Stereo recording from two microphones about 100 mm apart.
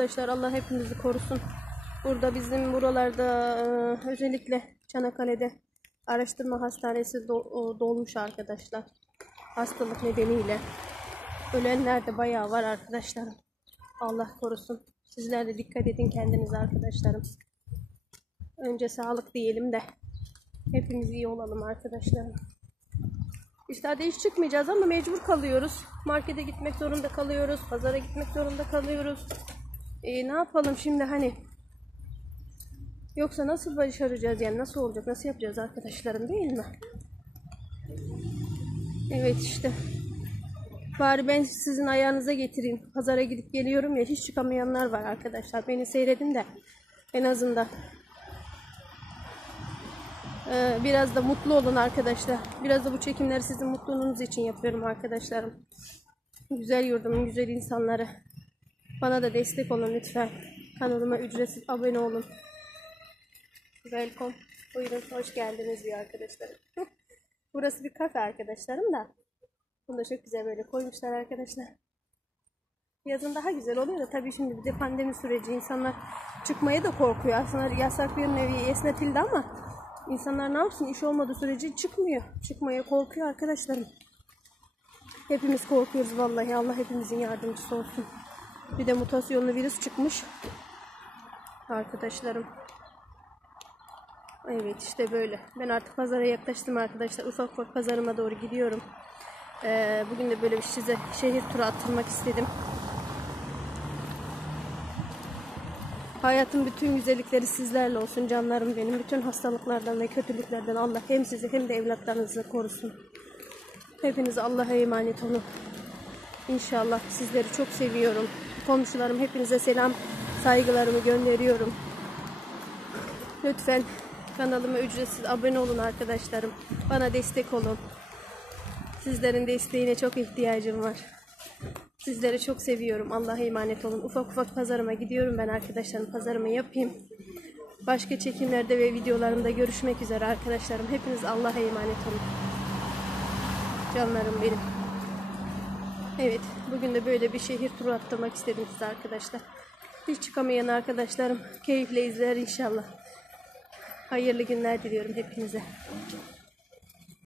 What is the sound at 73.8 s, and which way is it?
A woman's voice, 10° left (ahead or behind).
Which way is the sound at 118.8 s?
25° left (ahead or behind).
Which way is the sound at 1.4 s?
15° right (ahead or behind).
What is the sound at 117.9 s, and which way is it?
A woman's voice, 5° left (ahead or behind).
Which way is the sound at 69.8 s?
25° left (ahead or behind).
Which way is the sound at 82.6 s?
25° left (ahead or behind).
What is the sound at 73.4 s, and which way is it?
A woman's voice, 25° left (ahead or behind).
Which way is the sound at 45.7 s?
15° left (ahead or behind).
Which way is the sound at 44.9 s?
5° left (ahead or behind).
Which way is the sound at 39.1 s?
10° left (ahead or behind).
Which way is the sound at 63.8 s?
5° left (ahead or behind).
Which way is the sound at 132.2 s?
5° right (ahead or behind).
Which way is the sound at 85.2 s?
25° left (ahead or behind).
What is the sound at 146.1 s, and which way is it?
Speech, centre (ahead or behind).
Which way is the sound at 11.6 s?
5° left (ahead or behind).